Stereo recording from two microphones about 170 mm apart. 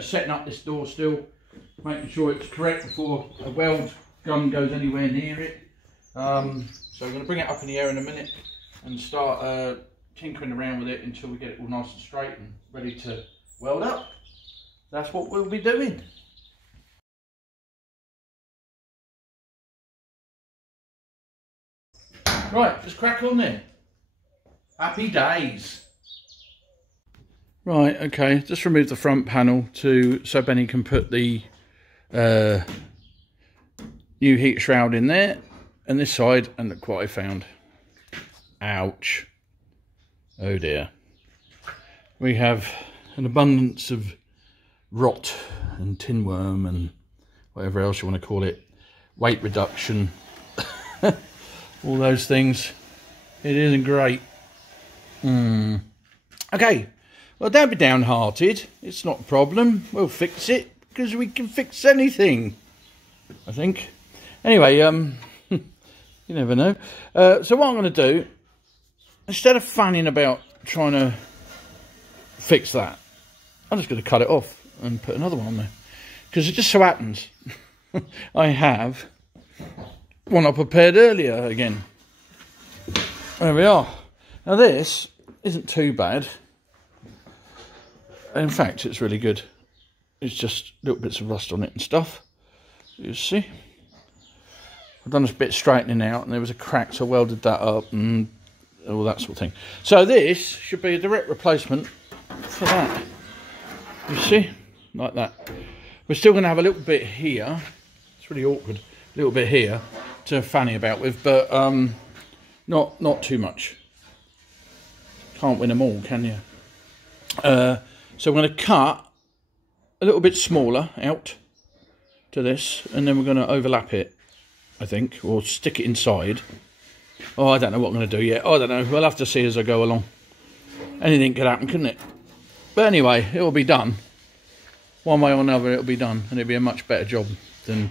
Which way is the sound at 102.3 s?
15° left (ahead or behind).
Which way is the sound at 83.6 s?
Centre (ahead or behind).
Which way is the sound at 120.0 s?
Centre (ahead or behind).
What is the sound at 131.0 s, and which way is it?
Speech, centre (ahead or behind).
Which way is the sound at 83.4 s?
15° left (ahead or behind).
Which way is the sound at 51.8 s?
Centre (ahead or behind).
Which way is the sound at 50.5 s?
Centre (ahead or behind).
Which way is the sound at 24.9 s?
5° right (ahead or behind).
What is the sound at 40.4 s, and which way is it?
Speech, 5° right (ahead or behind).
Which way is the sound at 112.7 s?
5° right (ahead or behind).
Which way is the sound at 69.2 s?
5° left (ahead or behind).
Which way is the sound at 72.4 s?
10° left (ahead or behind).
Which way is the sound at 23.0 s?
35° right (ahead or behind).